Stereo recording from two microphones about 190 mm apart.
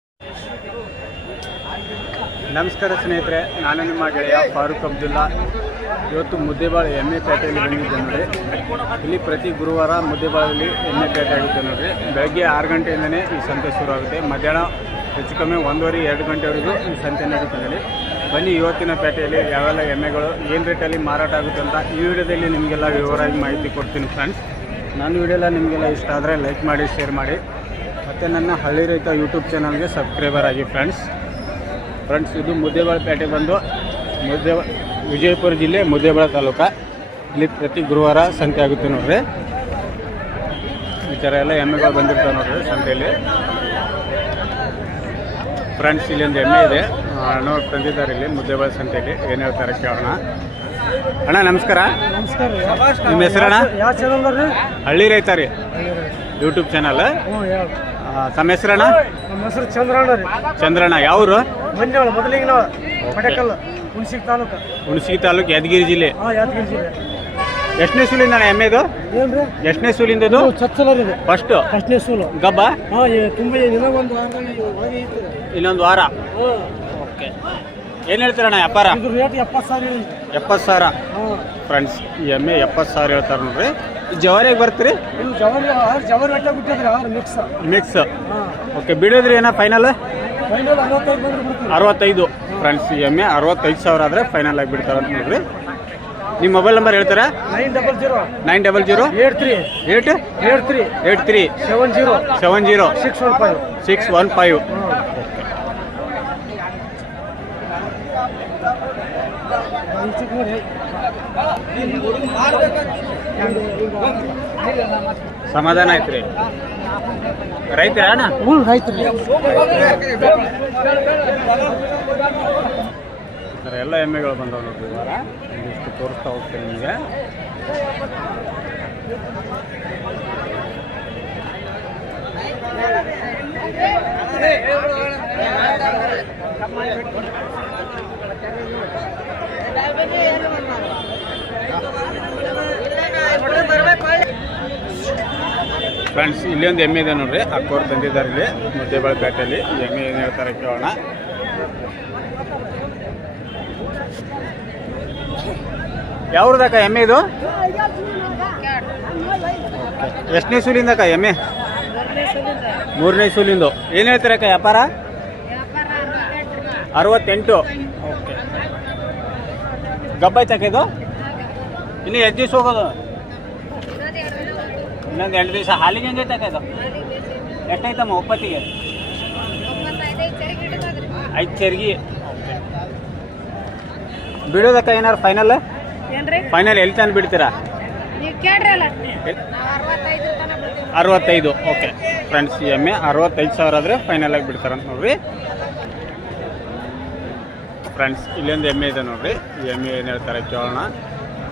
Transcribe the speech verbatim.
ನಮಸ್ಕಾರ ಸ್ನೇಹಿತರೆ, ನಾನು ನಿಮ್ಮ ಗೆಳೆಯ ಫಾರೂಕ್ ಅಬ್ದುಲ್ಲಾ. ಇವತ್ತು ಮುದ್ದೇಬಾಳ ಎಮ್ಮೆ ಪೇಟೆಯಲ್ಲಿ ಬಂದಿದ್ದೆ ನೋಡಿ. ಇಲ್ಲಿ ಪ್ರತಿ ಗುರುವಾರ ಮುದ್ದೇಬಾಳಲ್ಲಿ ಎಮ್ಮೆ ಪೇಟೆ ಆಗುತ್ತೆ ನೋಡಿರಿ. ಬೆಳಗ್ಗೆ ಆರು ಗಂಟೆಯಿಂದನೇ ಈ ಸಂತೆ ಶುರು ಆಗುತ್ತೆ. ಮಧ್ಯಾಹ್ನ ಹೆಚ್ಚು ಕಮ್ಮಿ ಒಂದೂವರೆ ಎರಡು ಗಂಟೆವರೆಗೂ ಈ ಸಂತೆ ನಡೀತದೆ. ಬನ್ನಿ ಇವತ್ತಿನ ಪೇಟೆಯಲ್ಲಿ ಯಾವೆಲ್ಲ ಎಮ್ಮೆಗಳು ಏನು ರೇಟಲ್ಲಿ ಮಾರಾಟ ಆಗುತ್ತೆ ಅಂತ ಈ ವಿಡಿಯೋದಲ್ಲಿ ನಿಮಗೆಲ್ಲ ವಿವರವಾಗಿ ಮಾಹಿತಿ ಕೊಡ್ತೀನಿ ಫ್ರೆಂಡ್ಸ್. ನನ್ನ ವಿಡಿಯೋಲ್ಲ ನಿಮಗೆಲ್ಲ ಇಷ್ಟ ಆದರೆ ಲೈಕ್ ಮಾಡಿ, ಶೇರ್ ಮಾಡಿ, ಮತ್ತು ನನ್ನ ಹಳ್ಳಿ ರೈತ ಯೂಟ್ಯೂಬ್ ಚಾನಲ್ಗೆ ಸಬ್ಸ್ಕ್ರೈಬರ್ ಆಗಿ ಫ್ರೆಂಡ್ಸ್. ಫ್ರೆಂಡ್ಸ್ ಇದು ಮುದ್ದೇಬಾಳ ಪೇಟೆ ಬಂದು ಮುದ್ದೆ ವಿಜಯಪುರ ಜಿಲ್ಲೆ ಮುದ್ದೇಬಾಳ ತಾಲೂಕು. ಇಲ್ಲಿ ಪ್ರತಿ ಗುರುವಾರ ಸಂತೆ ಆಗುತ್ತೆ ನೋಡ್ರಿ. ಈ ಥರ ಎಲ್ಲ ಎಮ್ಮೆಗಳು ಬಂದಿರ್ತಾವೆ ನೋಡ್ರಿ ಸಂತೆಯಲ್ಲಿ. ಫ್ರೆಂಡ್ಸ್ ಇಲ್ಲಿ ಒಂದು ಎಮ್ಮೆ ಇದೆ, ಅಣ್ಣವ್ರು ತಂದಿದ್ದಾರೆ ಇಲ್ಲಿ ಮುದ್ದೇಬಾಳ ಸಂತೆಯಲ್ಲಿ. ಏನು ಹೇಳ್ತಾರೆ ಕೇಳೋಣ. ಅಣ್ಣ ನಮಸ್ಕಾರ. ನಮಸ್ಕಾರ. ನಿಮ್ಮ ಹೆಸರಣ್ಣ? ಯಾವ ಚಾನಲ್ ರೀ? ಹಳ್ಳಿ ರೈತ ರೀ ಯೂಟ್ಯೂಬ್ ಚಾನಲ್. ತಮ್ಮ ಹೆಸರಣ್ಣ? ನಮ್ಮ ಹೆಸರು ಚಂದ್ರಣ್ಣ ರೀ. ಚಂದ್ರಣ್ಣ ಯಾವರು? ಮಂಡ್ಯಾಳ ಮೊದಲಿಗೆ ನಾವು ಪಟೇಕಲ್ ಹುಣಸಿಗೆ ತಾಲೂಕು. ಹುಣಸಿಗೆ ತಾಲೂಕು ಯಾದಗಿರಿ ಜಿಲ್ಲೆ. ಹಾಂ ಯಾದಗಿರಿ ಜಿಲ್ಲೆ. ಎಷ್ಟನೇ ಸೂಲಿಂದ ಅಣ್ಣ ಎಮ್ಮೆ ಇದು? ಏನು ರೀ? ಎಷ್ಟನೇ ಸೂಲಿಂದ ಇದು? ಚಚ್ಚಲ ರೀ ಇದು. ಫಸ್ಟು ಫಸ್ಟ್ನೇ ಸೂಲು ಗಬ್ಬ. ಹಾಂ ತುಂಬ ಇನ್ನೊಂದು ವಾರ ಇನ್ನೊಂದು ವಾರ ಓಕೆ. ಏನು ಹೇಳ್ತೀರಣ್ಣ ವ್ಯಾಪಾರ? ಇದು ರೇಟ್ ಎಪ್ಪತ್ತು ಸಾವಿರ. ಎಪ್ಪತ್ತು ಸಾವಿರ ಫ್ರೆಂಡ್ಸ್. ಈ ಎಮ್ಮೆ ಎಪ್ಪತ್ತು ಸಾವಿರ ಹೇಳ್ತಾರೆ ನೋಡ್ರಿ. ಜವಾರಿಗೆ ಬರ್ತೀರಿ? ಇದು ಜವಾರಿ ಜವಾರಿ ಹೊಟ್ಟೆ ಬಿಟ್ಟಿದ್ರಿ ಆರು ಮಿಕ್ಸ್ ಮಿಕ್ಸ್ ಓಕೆ. ಬಿಡೋದ್ರಿ ಏನೋ ಫೈನಲ್? ಫೈನಲ್ ಅರವತ್ತೈದು ಬಂದ್ರೆ ಅರವತ್ತೈದು ಫ್ರೆಂಡ್ಸ್. ಈ ಎಮ್ಮೆ ಅರವತ್ತೈದು ಸಾವಿರ ಆದರೆ ಫೈನಲ್ ಆಗಿ ಬಿಡ್ತಾರೆ ಅಂತ ನೋಡ್ರಿ. ನಿಮ್ಮ ಮೊಬೈಲ್ ನಂಬರ್ ಹೇಳ್ತಾರಾ? Nine double zero nine double zero eight three eight eight three eight three seven zero seven zero six one five six one five ಸಮಾಧಾನ ಆಯ್ತು ರೀ. ರೈತರ ಅಣ್ಣ? ಹ್ಞೂ ರೈತರು. ಸರ್ ಎಲ್ಲ ಎಮ್ಮೆಗಳು ಬಂದವು ನೋಡ್ರಿ ಇವಾಗ. ಒಂದಿಷ್ಟು ತೋರಿಸ್ತಾ ಹೋಗ್ತೀನಿ ನಿಮಗೆ. ಫ್ರೆಂಡ್ಸ್ ಇಲ್ಲಿ ಒಂದು ಎಮ್ಮೆ ಇದೆ ನೋಡ್ರಿ. ಅಕ್ಕೋರು ತಂದಿದ್ದಾರೆ ಇಲ್ಲಿ ಮುದ್ದೇಬಾಳ ಪೇಟೆಯಲ್ಲಿ. ಎಮ್ಮೆ ಏನು ಹೇಳ್ತಾರೆ ಕೇಳೋಣ. ಯಾವ್ರದಕ್ಕ ಎಮ್ಮೆ ಇದು? ಎಷ್ಟನೇ ಸೂಲಿಂದಕ್ಕ ಎಮ್ಮೆ? ಮೂರನೇ ಸೂಲಿಂದು. ಏನು ಹೇಳ್ತೀರಕ್ಕ ವ್ಯಾಪಾರ? ಅರವತ್ತೆಂಟು ಓಕೆ. ಗಬ್ಬ ಐತಕ್ಕ ಇದು? ಇನ್ನು ಎಷ್ಟು ದಿವಸ ಹೋಗೋದು? ಇನ್ನೊಂದು ಎರಡು ದಿವಸ. ಹಾಲಿಗೆ ಹೆಂಗೈತಕ್ಕ ಇದು? ಎಷ್ಟೈತಮ್ಮ ಒಪ್ಪತ್ತಿಗೆ? ಐದು ಚರ್ಗಿ ಓಕೆ. ಬಿಡೋದಕ್ಕ ಏನಾರು ಫೈನಲ್? ಫೈನಲ್ ಎಲ್ಲಿ ತಾನು ಬಿಡ್ತೀರಾ? ಅರವತ್ತೈದು ಓಕೆ ಫ್ರೆಂಡ್ಸ್. ಈ ಎಮ್ಮೆ ಅರವತ್ತೈದು ಸಾವಿರ ಆದರೆ ಫೈನಲ್ ಆಗಿ ಬಿಡ್ತಾರಂತ ನೋಡ್ರಿ. ಫ್ರೆಂಡ್ಸ್ ಇಲ್ಲೊಂದು ಎಮ್ಮೆ ಇದೆ ನೋಡ್ರಿ. ಈ ಎಮ್ಮೆ ಏನು ಹೇಳ್ತಾರೆ ಕೇಳೋಣ.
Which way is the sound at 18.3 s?
Centre (ahead or behind).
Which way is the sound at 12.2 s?
5° left (ahead or behind).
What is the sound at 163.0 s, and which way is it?
A man's voice, 10° left (ahead or behind).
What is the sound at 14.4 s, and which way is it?
Speech, centre (ahead or behind).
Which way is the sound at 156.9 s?
15° left (ahead or behind).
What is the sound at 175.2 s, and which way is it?
Speech, 5° left (ahead or behind).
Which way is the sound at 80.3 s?
10° left (ahead or behind).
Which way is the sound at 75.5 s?
5° right (ahead or behind).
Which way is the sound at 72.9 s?
35° left (ahead or behind).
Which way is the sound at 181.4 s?
5° left (ahead or behind).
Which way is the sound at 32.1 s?
5° right (ahead or behind).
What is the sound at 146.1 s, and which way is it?
A man's voice, centre (ahead or behind).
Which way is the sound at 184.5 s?
15° left (ahead or behind).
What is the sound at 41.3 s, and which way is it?
A man's voice, 5° right (ahead or behind).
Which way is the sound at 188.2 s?
45° left (ahead or behind).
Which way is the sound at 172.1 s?
5° right (ahead or behind).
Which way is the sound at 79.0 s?
30° left (ahead or behind).